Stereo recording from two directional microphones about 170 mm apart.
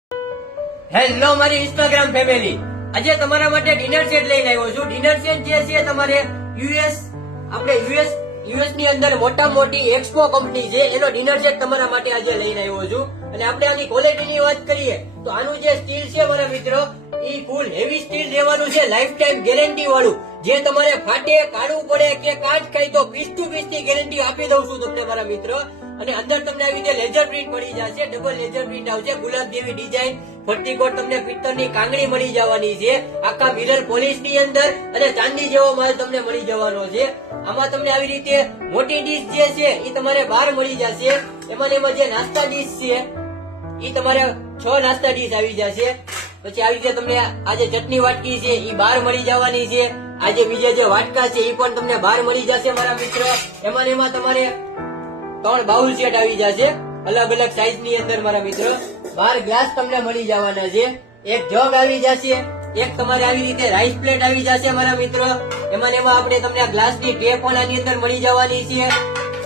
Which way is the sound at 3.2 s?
10° left (ahead or behind).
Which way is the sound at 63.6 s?
25° right (ahead or behind).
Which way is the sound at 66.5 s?
25° right (ahead or behind).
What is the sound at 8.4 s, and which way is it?
Speech, 25° right (ahead or behind).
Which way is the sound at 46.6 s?
30° right (ahead or behind).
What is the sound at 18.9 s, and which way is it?
Speech, 35° right (ahead or behind).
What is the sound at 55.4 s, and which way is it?
Speech, 30° right (ahead or behind).